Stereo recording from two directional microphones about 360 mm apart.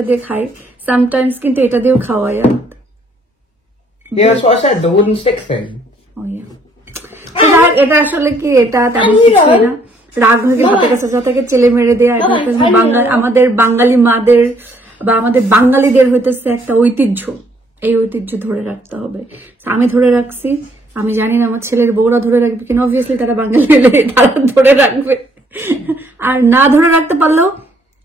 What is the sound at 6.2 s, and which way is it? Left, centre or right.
A woman's voice, centre.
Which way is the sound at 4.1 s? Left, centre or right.
Centre.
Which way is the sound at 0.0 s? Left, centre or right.
Centre.